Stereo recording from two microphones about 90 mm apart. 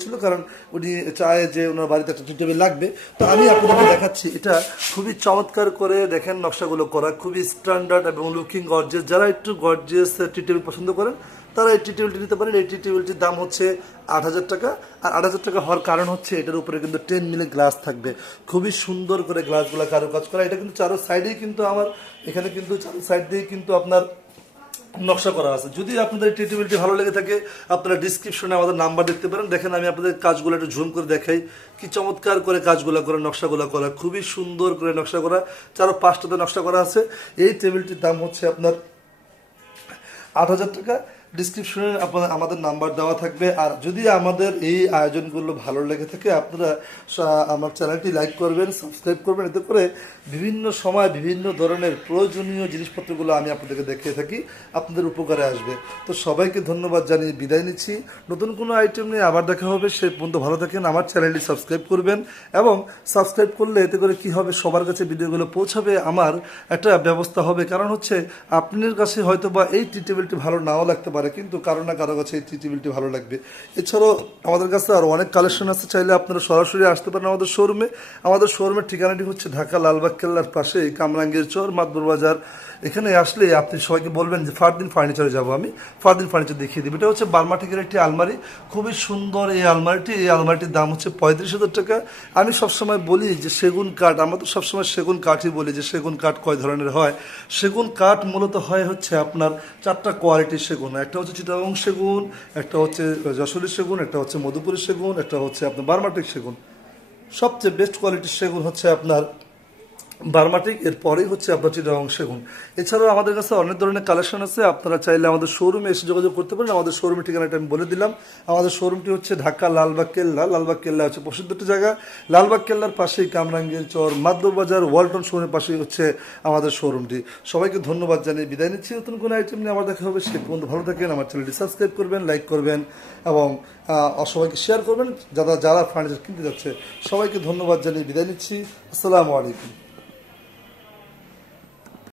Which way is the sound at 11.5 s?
40° left (ahead or behind).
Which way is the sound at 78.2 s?
20° left (ahead or behind).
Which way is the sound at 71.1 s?
20° left (ahead or behind).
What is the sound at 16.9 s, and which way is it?
A man's voice, 40° left (ahead or behind).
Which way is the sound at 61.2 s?
15° left (ahead or behind).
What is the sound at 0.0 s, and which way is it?
A man's voice, 30° left (ahead or behind).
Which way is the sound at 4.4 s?
35° left (ahead or behind).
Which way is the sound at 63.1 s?
30° left (ahead or behind).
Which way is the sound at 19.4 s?
25° left (ahead or behind).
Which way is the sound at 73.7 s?
40° left (ahead or behind).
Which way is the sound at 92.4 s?
30° left (ahead or behind).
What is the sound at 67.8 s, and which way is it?
A man's voice, 15° left (ahead or behind).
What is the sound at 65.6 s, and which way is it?
A man's voice, 5° left (ahead or behind).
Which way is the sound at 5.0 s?
25° left (ahead or behind).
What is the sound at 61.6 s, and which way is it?
A man's voice, centre (ahead or behind).